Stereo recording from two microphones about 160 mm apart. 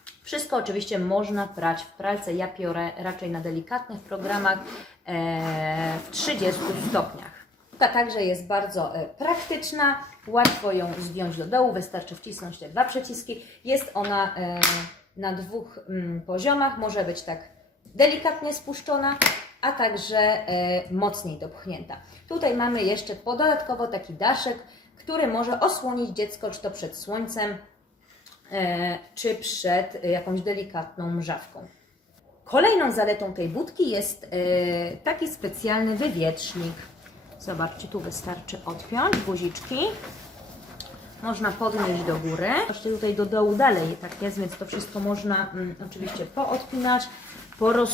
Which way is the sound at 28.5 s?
20° left (ahead or behind).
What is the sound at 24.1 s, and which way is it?
Speech, 25° left (ahead or behind).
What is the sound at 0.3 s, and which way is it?
A woman's voice, centre (ahead or behind).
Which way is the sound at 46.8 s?
25° left (ahead or behind).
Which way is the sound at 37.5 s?
20° left (ahead or behind).